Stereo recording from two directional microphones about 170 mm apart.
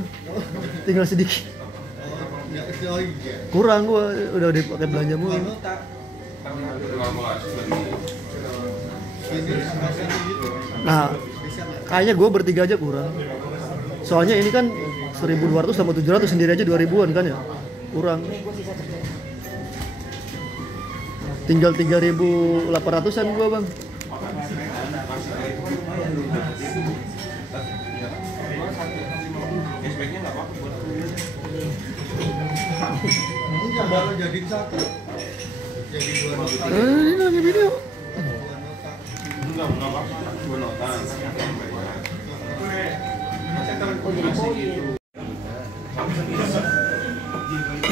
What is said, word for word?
Tinggal sedikit. Kurang gua udah dipakai belanja mulu. Nah, kayaknya gua bertiga aja kurang. Soalnya ini kan seribu dua ratus sama tujuh ratus sendiri aja dua ribuan kan ya. Kurang. Tinggal tiga ribu delapan ratusan gua, Bang. Kalau jadi satu, jadi dua nota. Eh, ini lagi video. Enggak, enggak apa-apa. Dua nota. Masih terus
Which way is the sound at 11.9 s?
15° left (ahead or behind).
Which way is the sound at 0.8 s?
25° left (ahead or behind).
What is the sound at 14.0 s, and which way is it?
A man's voice, 10° left (ahead or behind).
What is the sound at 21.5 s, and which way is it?
Speech, 20° left (ahead or behind).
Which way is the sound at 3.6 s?
15° left (ahead or behind).